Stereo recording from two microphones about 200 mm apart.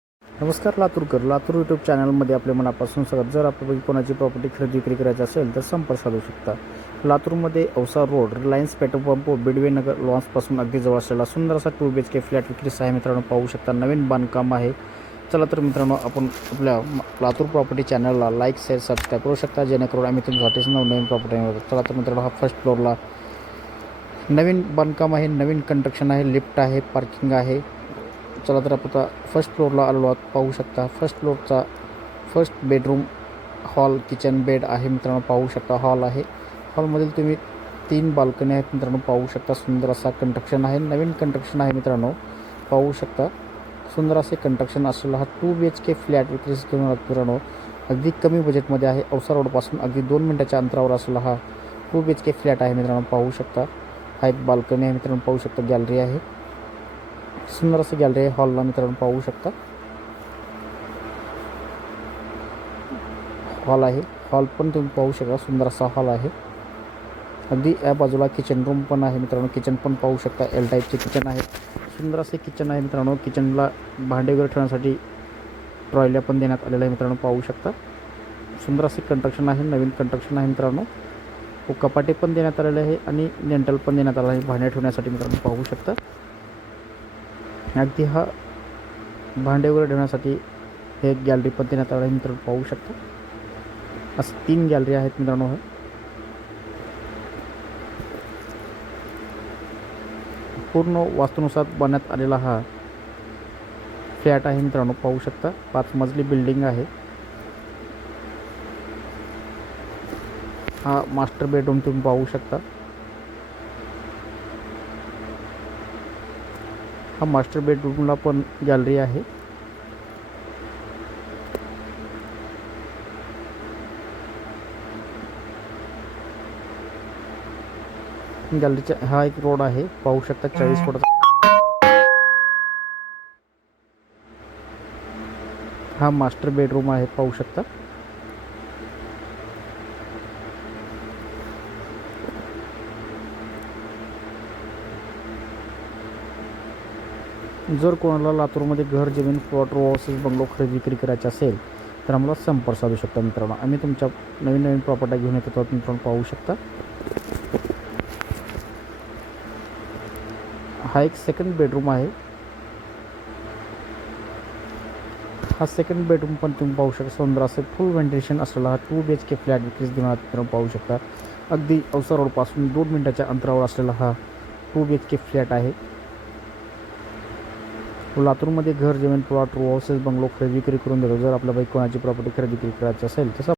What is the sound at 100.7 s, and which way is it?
Speech, 5° left (ahead or behind).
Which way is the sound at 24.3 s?
5° left (ahead or behind).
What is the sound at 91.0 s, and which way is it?
Speech, centre (ahead or behind).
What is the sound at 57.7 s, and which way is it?
Speech, 20° left (ahead or behind).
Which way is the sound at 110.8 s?
10° left (ahead or behind).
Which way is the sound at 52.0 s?
10° left (ahead or behind).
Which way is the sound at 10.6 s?
5° right (ahead or behind).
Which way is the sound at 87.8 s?
5° left (ahead or behind).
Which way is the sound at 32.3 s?
25° left (ahead or behind).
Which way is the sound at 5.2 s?
10° left (ahead or behind).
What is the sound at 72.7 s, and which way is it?
Speech, 5° left (ahead or behind).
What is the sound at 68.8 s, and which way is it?
Speech, 20° left (ahead or behind).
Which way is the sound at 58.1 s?
5° left (ahead or behind).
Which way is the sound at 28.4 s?
25° left (ahead or behind).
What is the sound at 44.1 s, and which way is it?
Speech, 25° left (ahead or behind).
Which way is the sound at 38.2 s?
5° left (ahead or behind).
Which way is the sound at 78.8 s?
5° left (ahead or behind).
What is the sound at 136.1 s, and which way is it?
Speech, 5° left (ahead or behind).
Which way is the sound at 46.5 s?
15° left (ahead or behind).